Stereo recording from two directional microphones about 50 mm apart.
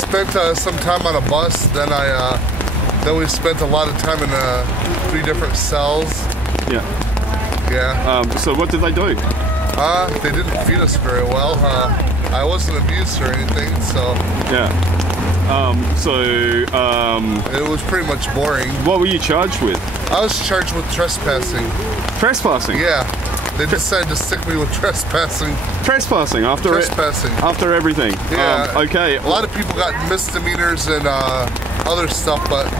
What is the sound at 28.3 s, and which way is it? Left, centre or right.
Speech, centre.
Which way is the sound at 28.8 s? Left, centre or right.
Right.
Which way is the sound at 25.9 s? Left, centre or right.
Right.